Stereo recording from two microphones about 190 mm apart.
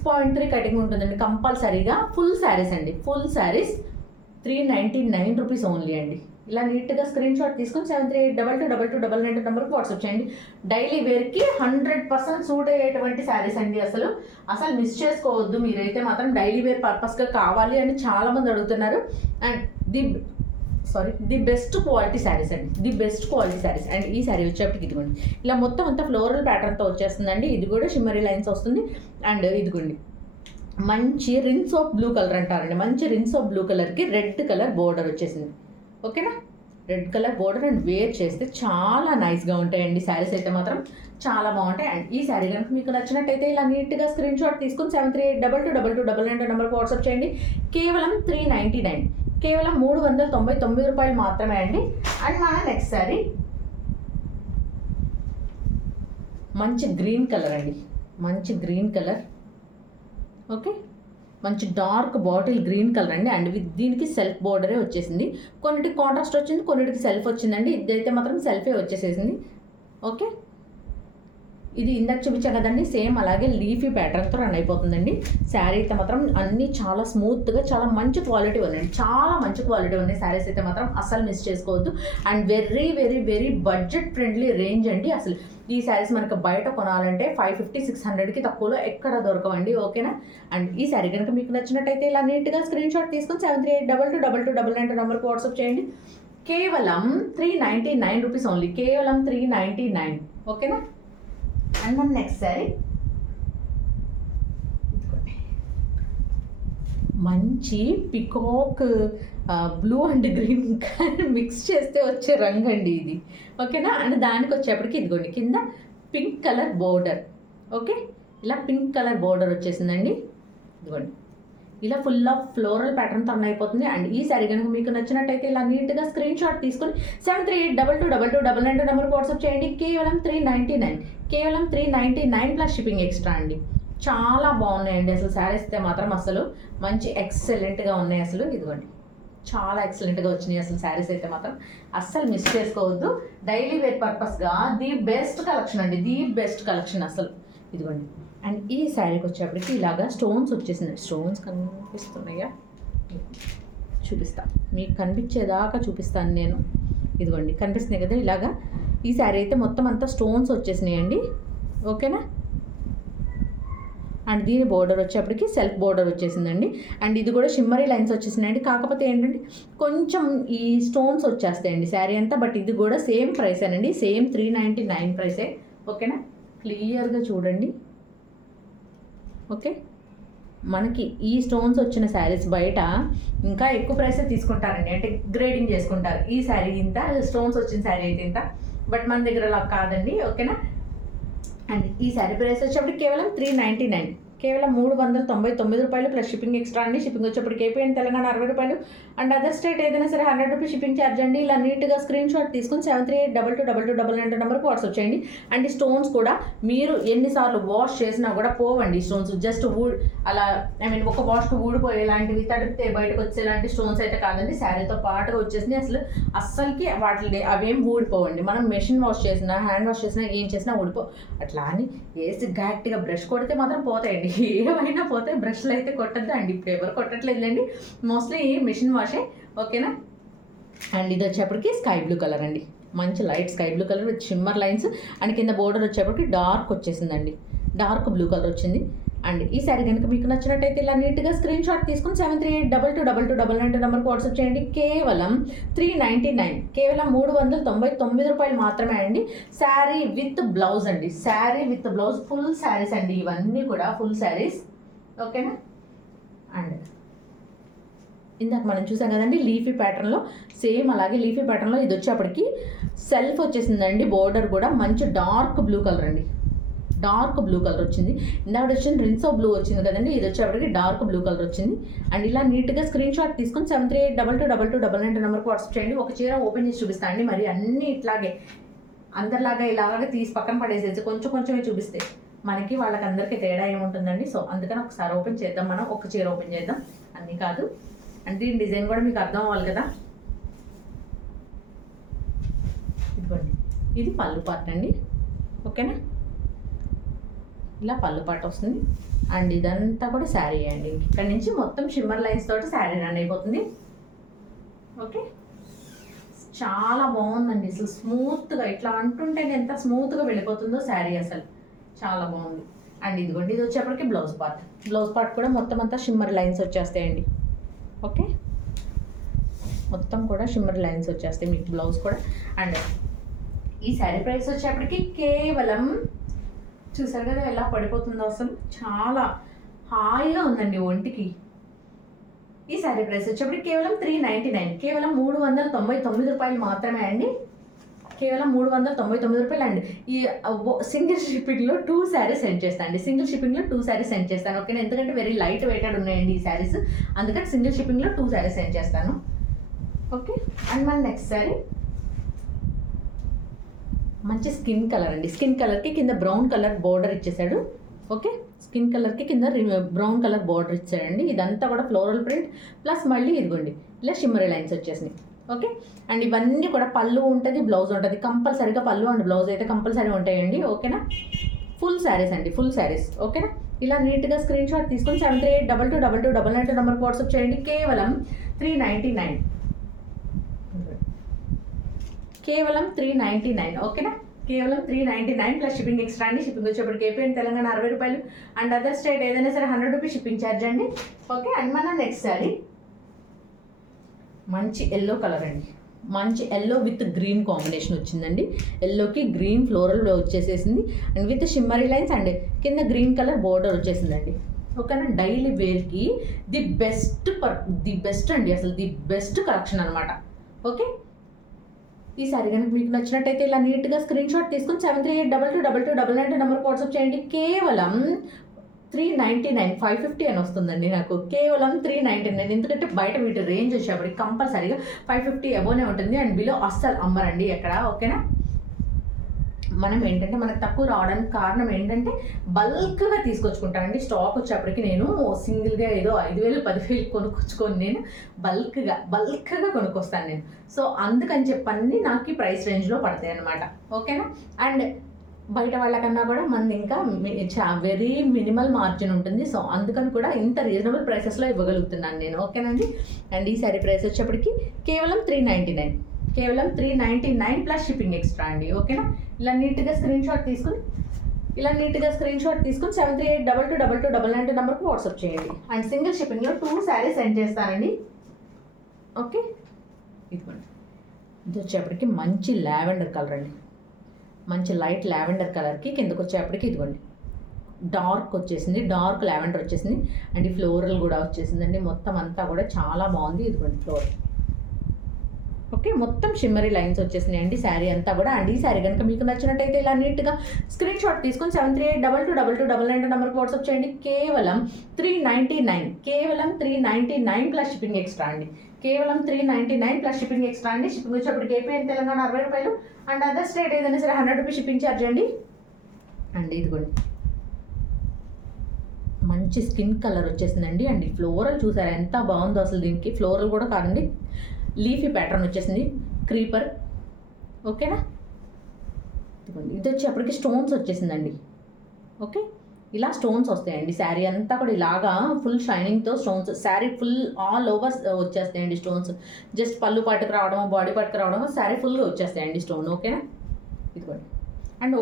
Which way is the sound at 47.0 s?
25° right (ahead or behind).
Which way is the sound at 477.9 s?
25° right (ahead or behind).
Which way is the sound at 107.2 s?
25° right (ahead or behind).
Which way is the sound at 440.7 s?
15° right (ahead or behind).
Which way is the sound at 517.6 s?
25° right (ahead or behind).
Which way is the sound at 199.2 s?
35° right (ahead or behind).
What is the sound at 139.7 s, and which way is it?
A woman's voice, 20° right (ahead or behind).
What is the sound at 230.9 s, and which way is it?
Speech, 25° right (ahead or behind).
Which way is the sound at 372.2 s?
25° right (ahead or behind).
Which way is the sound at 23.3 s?
25° right (ahead or behind).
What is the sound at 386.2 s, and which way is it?
Speech, 15° right (ahead or behind).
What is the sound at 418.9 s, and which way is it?
A woman's voice, 20° right (ahead or behind).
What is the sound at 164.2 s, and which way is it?
A woman's voice, 25° right (ahead or behind).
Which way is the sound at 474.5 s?
25° right (ahead or behind).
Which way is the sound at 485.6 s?
35° right (ahead or behind).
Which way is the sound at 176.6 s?
25° right (ahead or behind).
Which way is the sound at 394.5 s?
15° right (ahead or behind).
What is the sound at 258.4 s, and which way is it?
Speech, 30° right (ahead or behind).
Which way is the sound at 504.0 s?
20° right (ahead or behind).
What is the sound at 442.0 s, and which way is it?
A woman's voice, 15° right (ahead or behind).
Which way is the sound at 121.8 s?
20° right (ahead or behind).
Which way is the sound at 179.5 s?
25° right (ahead or behind).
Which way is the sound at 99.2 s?
30° right (ahead or behind).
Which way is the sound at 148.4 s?
25° right (ahead or behind).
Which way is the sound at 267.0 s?
25° right (ahead or behind).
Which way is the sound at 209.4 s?
20° right (ahead or behind).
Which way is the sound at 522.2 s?
20° right (ahead or behind).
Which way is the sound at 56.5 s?
25° right (ahead or behind).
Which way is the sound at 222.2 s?
15° right (ahead or behind).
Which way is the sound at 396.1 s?
20° right (ahead or behind).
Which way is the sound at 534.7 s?
25° right (ahead or behind).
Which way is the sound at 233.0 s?
25° right (ahead or behind).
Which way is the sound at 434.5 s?
20° right (ahead or behind).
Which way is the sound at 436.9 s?
20° right (ahead or behind).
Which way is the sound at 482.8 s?
25° right (ahead or behind).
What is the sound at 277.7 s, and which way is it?
A woman's voice, 15° right (ahead or behind).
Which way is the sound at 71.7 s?
25° right (ahead or behind).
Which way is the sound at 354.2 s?
25° right (ahead or behind).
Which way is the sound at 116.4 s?
20° right (ahead or behind).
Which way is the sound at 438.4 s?
15° right (ahead or behind).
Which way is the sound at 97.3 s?
20° right (ahead or behind).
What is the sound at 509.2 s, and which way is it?
A woman's voice, 20° right (ahead or behind).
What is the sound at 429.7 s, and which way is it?
A woman's voice, 25° right (ahead or behind).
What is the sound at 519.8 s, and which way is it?
A woman's voice, 25° right (ahead or behind).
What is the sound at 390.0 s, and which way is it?
Speech, 15° right (ahead or behind).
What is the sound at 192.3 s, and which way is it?
A woman's voice, 20° right (ahead or behind).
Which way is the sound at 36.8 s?
30° right (ahead or behind).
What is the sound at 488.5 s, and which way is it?
A woman's voice, 25° right (ahead or behind).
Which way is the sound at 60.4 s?
25° right (ahead or behind).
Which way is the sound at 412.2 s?
20° right (ahead or behind).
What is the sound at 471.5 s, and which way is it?
Speech, 25° right (ahead or behind).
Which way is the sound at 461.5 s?
20° right (ahead or behind).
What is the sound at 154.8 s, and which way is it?
A woman's voice, 30° right (ahead or behind).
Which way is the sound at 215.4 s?
15° right (ahead or behind).